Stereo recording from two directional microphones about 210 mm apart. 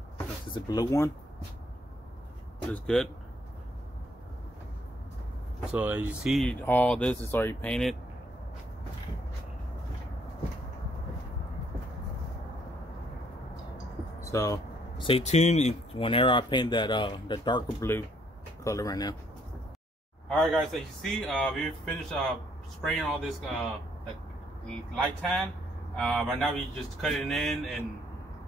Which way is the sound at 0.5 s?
20° left (ahead or behind).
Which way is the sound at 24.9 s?
5° left (ahead or behind).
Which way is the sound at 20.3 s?
Centre (ahead or behind).